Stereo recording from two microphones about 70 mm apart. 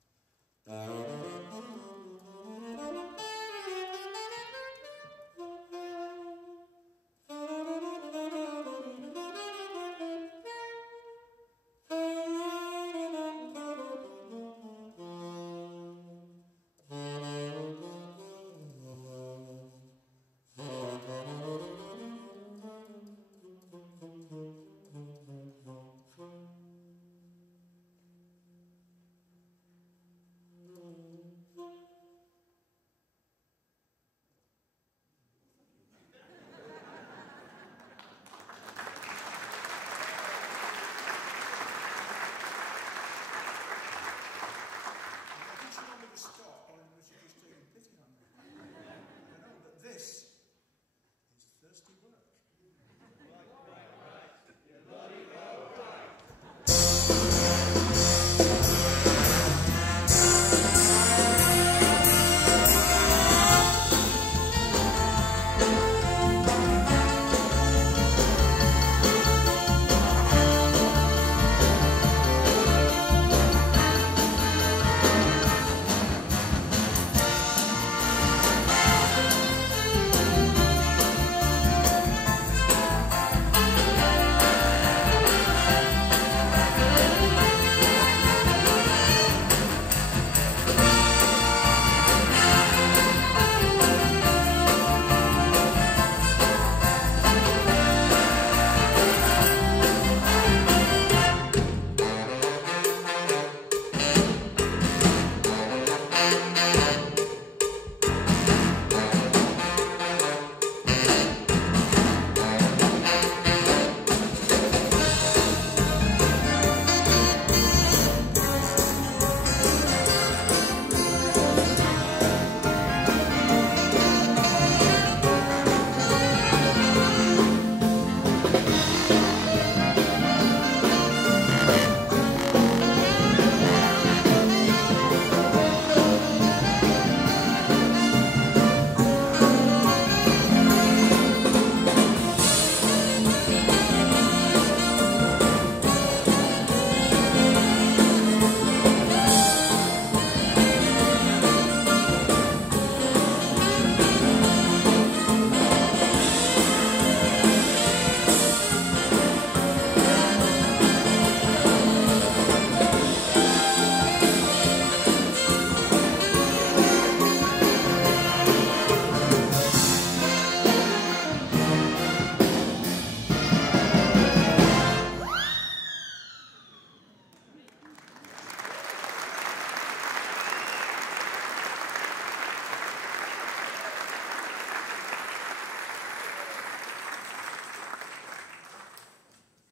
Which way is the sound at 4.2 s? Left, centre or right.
Centre.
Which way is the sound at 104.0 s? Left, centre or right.
Centre.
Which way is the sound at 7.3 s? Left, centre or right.
Centre.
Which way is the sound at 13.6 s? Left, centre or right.
Centre.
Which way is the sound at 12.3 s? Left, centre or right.
Left.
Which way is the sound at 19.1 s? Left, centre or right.
Centre.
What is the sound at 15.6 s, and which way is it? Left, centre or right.
Music, centre.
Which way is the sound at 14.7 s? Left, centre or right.
Centre.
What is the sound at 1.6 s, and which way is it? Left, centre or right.
Music, centre.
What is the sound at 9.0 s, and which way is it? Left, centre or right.
Saxophone, left.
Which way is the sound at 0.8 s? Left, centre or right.
Centre.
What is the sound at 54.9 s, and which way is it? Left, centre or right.
Chant, left.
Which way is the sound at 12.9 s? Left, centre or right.
Centre.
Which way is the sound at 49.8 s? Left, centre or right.
Left.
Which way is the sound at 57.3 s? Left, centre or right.
Left.